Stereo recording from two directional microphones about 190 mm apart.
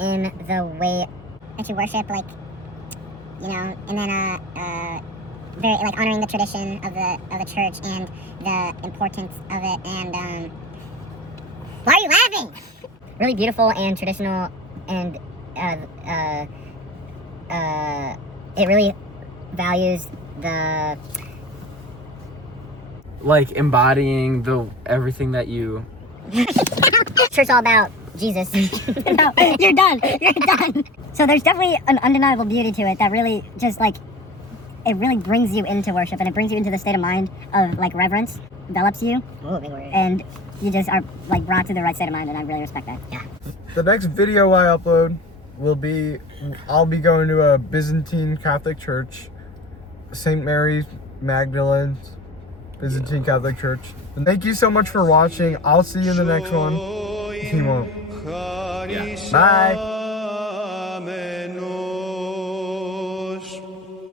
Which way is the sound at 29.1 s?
15° left (ahead or behind).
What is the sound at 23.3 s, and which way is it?
Speech, 10° right (ahead or behind).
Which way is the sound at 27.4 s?
5° right (ahead or behind).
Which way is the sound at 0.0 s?
10° right (ahead or behind).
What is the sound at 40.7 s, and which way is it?
A woman's voice, 15° left (ahead or behind).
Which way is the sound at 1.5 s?
10° right (ahead or behind).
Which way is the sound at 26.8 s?
20° left (ahead or behind).